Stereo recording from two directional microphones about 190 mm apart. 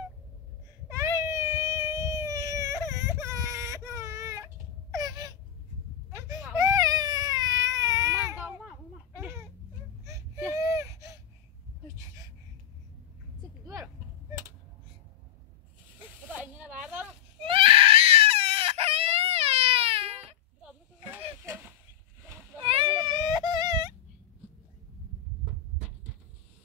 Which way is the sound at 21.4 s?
10° right (ahead or behind).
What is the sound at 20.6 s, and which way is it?
Goat, 10° right (ahead or behind).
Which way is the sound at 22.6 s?
30° right (ahead or behind).